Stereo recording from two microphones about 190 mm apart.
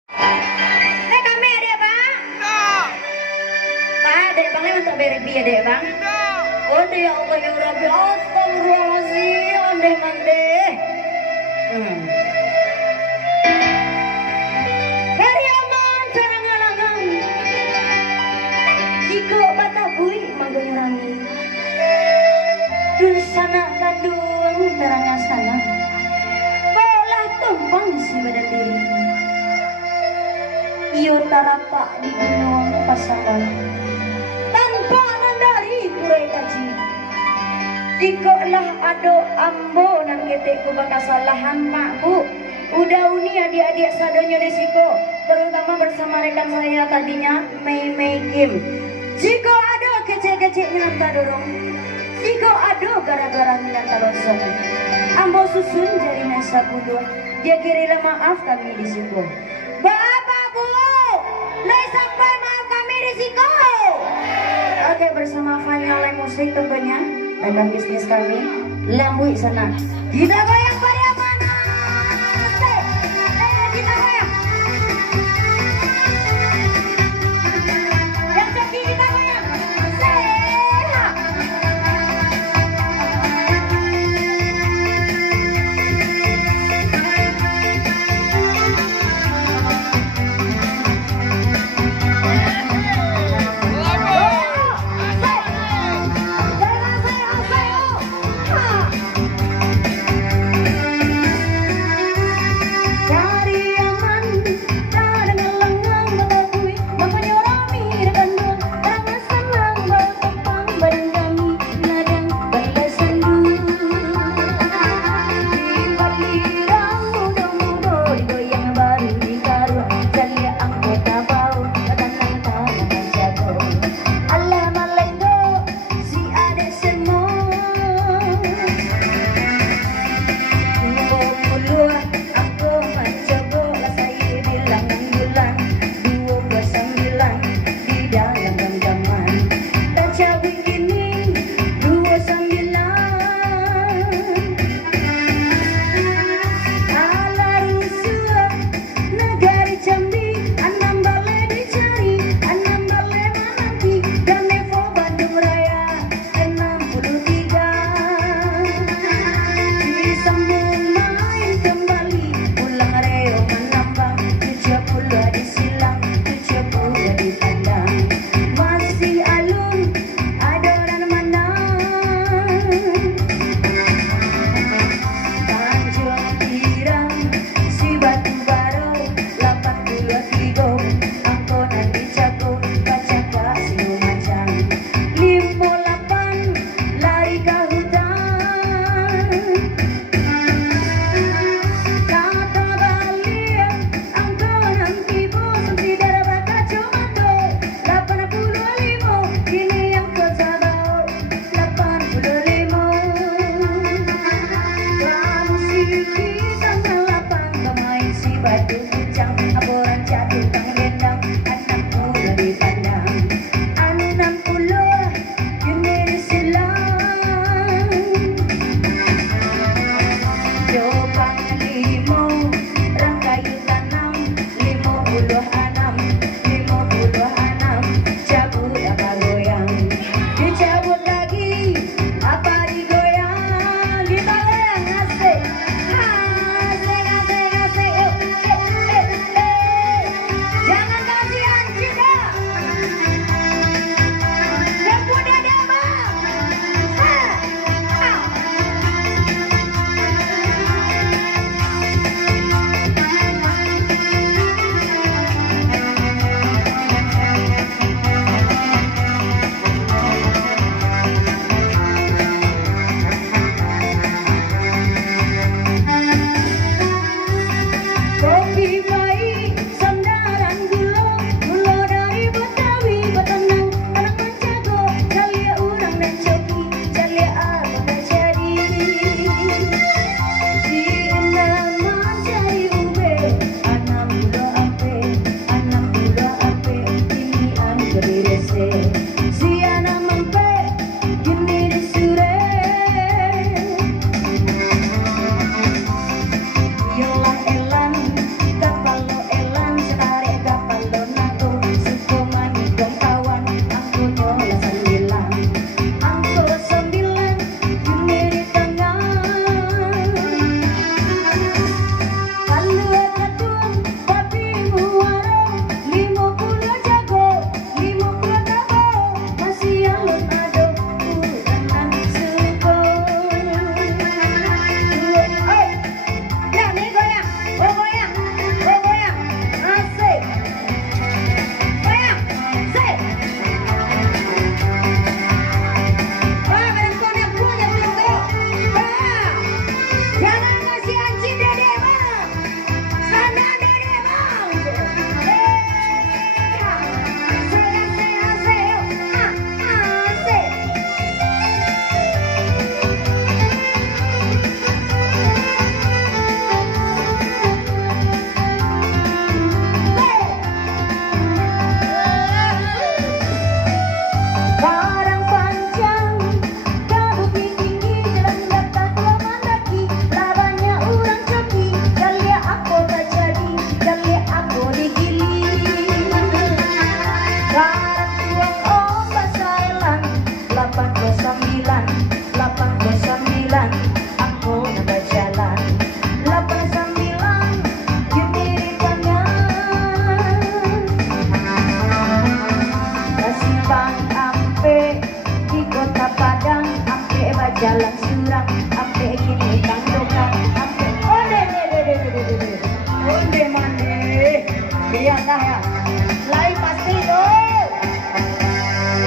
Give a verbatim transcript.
Nek kami ada bang? Tidak. Pak, dari bang ini untuk beri biaya deh bang? Tidak. Oh dia Allah yang Rabbi, astagfirullahaladzim, ondeh mandeh. Hmm. Heriaman sarang ngalangan, jika batabui magenyurangi, dun sana kadung terang sana, bolah tumpang si badan diri. Iyo tarapak di gunung pasangan, tanpa nandari kurai kaji. Jika lah ado ambo nan ketek ku bakasalahan mak bu. Udah uni adik-adik sadonya resiko, terutama bersama rekan saya tadinya Mei Mei Kim. Jika ada kecil-kecil nyata dorong, jika ada gara-gara nyata losong, ambo susun jari nasa bulu, dia kirilah maaf kami risiko. Bapak bu, lai sampai maaf kami risiko. Oke, bersama Fanya Lay Musik tentunya, rekan bisnis kami, Lambui sana. Kita goyang pada mana? Kita goyang. Yang kaki kita goyang. Sehat. lima puluh enam, lima puluh enam, cabut apa goyang, dicabut lagi, apa digoyang, kita goyang asik, asik asik asik, yuk, eh, eh, eh, jangan kasihan juga, tepuk dada bang, ha, ha. Kopi pahit, sandaran gula, gula dari Betawi, Batanang, anak menjago, calia urang dan coki, calia apa jadi. Si enam jadi ube, enam puluh ape, enam puluh ape, ini an kedirese. Si anak mampe, gini disure. Yolah elan, kapalo elan, sekare kapalo nato, sukuman ikon kawan, aku nyola sembilan, aku sembilan, gini di tangan. Kalua kadung, tapi muaro, lima puluh jago, lima puluh tabo, masih alun ado, urangan suko. Oi, ya nih goyang, oh goyang, oh goyang, asik, goyang, asik. Wah, benar-benar punya tunggu, wah, jangan kasih anci dede bang, standar dede bang, eh, asik asik asik, yuk, ah, asik. Barang panjang, kabut tinggi, jalan dapat tua mandaki, labanya urang coki, calia aku tak jadi, calia aku digiling. Barang tuang ombak sailan, delapan puluh sembilan, delapan puluh sembilan, aku nak berjalan, delapan puluh sembilan, gini di tangan. Kasih bang ampe di kota Padang, ampe berjalan surang, ampe gini tangdokan, ampe onde de de de de de de, onde mande, iya dah ya, lain pasti do.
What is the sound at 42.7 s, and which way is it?
A woman's voice, 40° right (ahead or behind).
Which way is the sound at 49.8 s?
40° right (ahead or behind).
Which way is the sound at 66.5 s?
40° right (ahead or behind).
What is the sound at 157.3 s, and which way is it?
Music, 45° right (ahead or behind).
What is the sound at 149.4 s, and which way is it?
Music, 45° right (ahead or behind).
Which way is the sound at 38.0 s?
35° right (ahead or behind).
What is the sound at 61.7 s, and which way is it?
Music, 40° right (ahead or behind).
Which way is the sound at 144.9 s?
45° right (ahead or behind).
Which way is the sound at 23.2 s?
35° right (ahead or behind).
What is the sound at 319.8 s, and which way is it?
Music, 40° right (ahead or behind).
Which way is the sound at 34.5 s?
30° right (ahead or behind).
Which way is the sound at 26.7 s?
40° right (ahead or behind).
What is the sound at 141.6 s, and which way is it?
Music, 45° right (ahead or behind).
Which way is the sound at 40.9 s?
35° right (ahead or behind).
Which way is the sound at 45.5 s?
40° right (ahead or behind).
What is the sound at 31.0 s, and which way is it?
Music, 40° right (ahead or behind).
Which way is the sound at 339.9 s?
45° right (ahead or behind).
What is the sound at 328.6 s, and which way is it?
Music, 45° right (ahead or behind).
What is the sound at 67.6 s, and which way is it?
Music, 40° right (ahead or behind).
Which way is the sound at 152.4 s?
45° right (ahead or behind).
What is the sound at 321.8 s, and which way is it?
Music, 40° right (ahead or behind).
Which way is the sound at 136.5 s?
50° right (ahead or behind).